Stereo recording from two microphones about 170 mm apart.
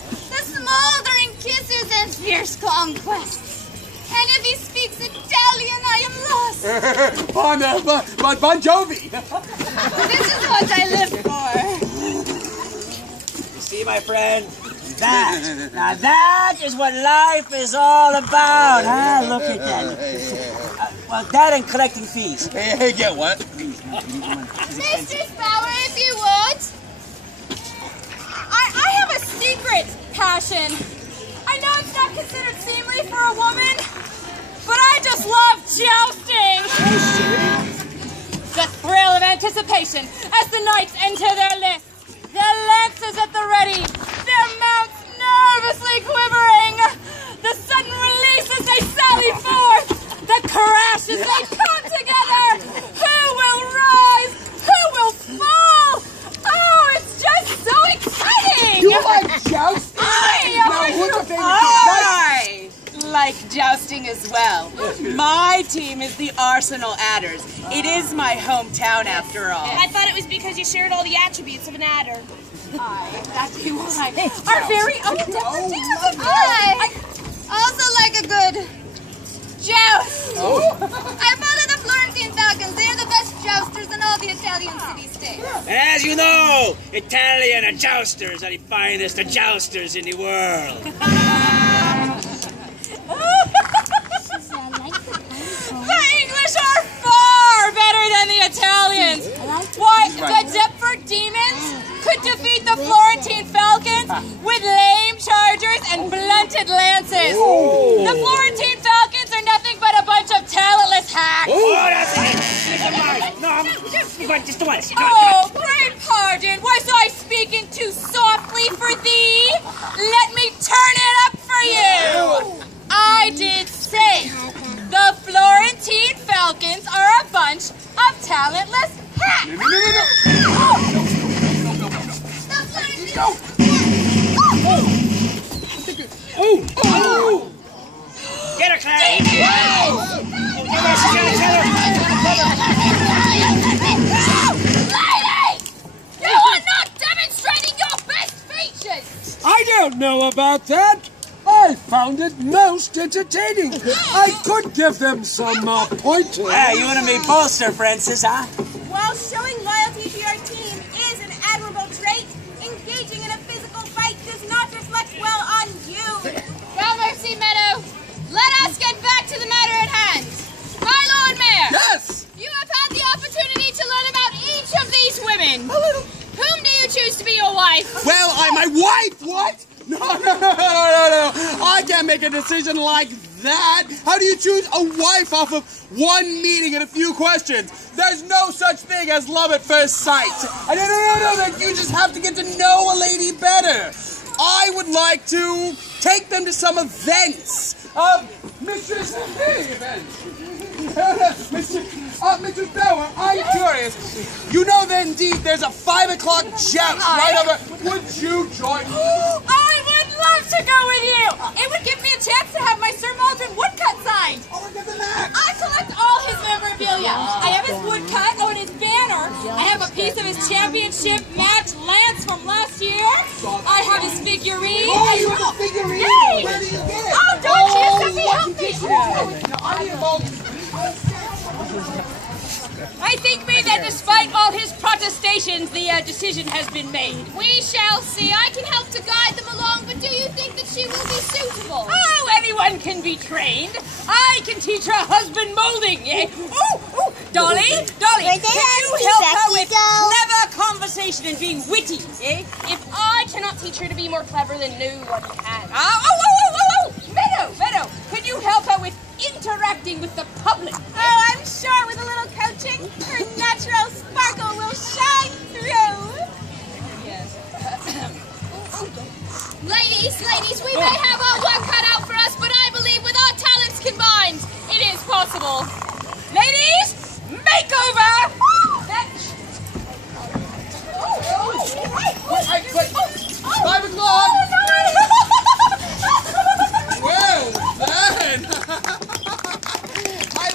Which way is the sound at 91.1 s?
65° right (ahead or behind).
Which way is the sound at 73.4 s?
10° left (ahead or behind).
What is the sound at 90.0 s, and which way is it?
Speech, 70° right (ahead or behind).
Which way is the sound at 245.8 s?
5° right (ahead or behind).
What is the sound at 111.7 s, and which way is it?
Music, 65° right (ahead or behind).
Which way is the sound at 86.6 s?
60° right (ahead or behind).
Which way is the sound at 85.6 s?
60° right (ahead or behind).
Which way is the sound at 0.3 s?
5° left (ahead or behind).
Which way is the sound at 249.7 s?
20° left (ahead or behind).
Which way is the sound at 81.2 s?
5° right (ahead or behind).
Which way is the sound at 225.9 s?
10° left (ahead or behind).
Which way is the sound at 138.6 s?
70° right (ahead or behind).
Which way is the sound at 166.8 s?
Centre (ahead or behind).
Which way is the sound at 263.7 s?
5° left (ahead or behind).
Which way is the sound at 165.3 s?
15° left (ahead or behind).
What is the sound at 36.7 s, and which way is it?
Speech, 75° right (ahead or behind).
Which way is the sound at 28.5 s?
5° left (ahead or behind).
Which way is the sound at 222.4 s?
35° left (ahead or behind).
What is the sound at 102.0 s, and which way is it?
A woman's voice, 5° left (ahead or behind).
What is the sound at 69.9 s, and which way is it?
A woman's voice, 40° right (ahead or behind).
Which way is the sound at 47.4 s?
10° left (ahead or behind).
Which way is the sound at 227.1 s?
5° left (ahead or behind).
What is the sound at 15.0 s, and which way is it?
Speech, 20° right (ahead or behind).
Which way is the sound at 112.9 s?
50° right (ahead or behind).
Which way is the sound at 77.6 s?
20° right (ahead or behind).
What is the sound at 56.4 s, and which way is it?
Dog, 15° left (ahead or behind).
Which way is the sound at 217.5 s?
35° left (ahead or behind).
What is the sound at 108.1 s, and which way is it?
Speech, 5° left (ahead or behind).